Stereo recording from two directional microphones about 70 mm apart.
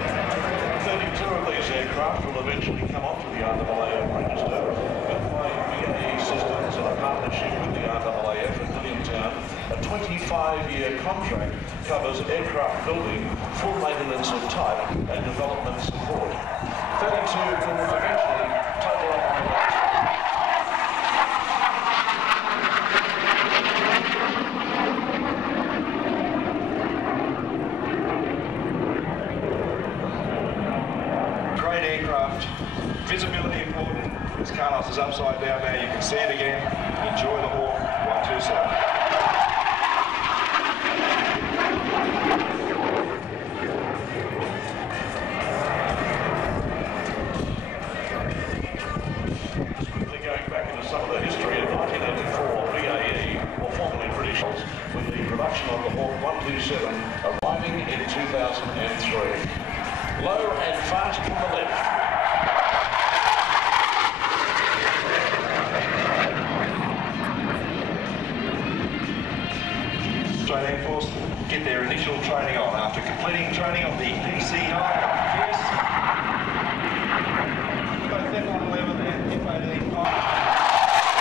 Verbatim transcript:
thirty-two of these aircraft will eventually come onto the R A A F register, built by B A E Systems in a partnership with the R A A F at Williamtown. A twenty-five year contract covers aircraft building, full maintenance of type and development support. thirty-two will eventually total up on the base. Great aircraft, visibility important. This Carlos is upside down now, you can see it again. Enjoy the Hawk one two seven. Some of the history of nineteen eighty-four, B A E, or formerly British, with the production of the Hawk one two seven arriving in two thousand three. Low and fast from the left. Australian Air Force get their initial training on after completing training on the P C nine. Yes. Both F one eleven and F eighteen.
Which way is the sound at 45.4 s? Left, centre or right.
Right.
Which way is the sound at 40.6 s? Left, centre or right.
Right.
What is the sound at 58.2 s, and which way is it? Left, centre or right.
Basketball bounce, right.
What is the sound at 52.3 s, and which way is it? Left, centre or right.
Horse, centre.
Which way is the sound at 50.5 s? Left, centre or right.
Right.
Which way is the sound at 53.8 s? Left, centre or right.
Right.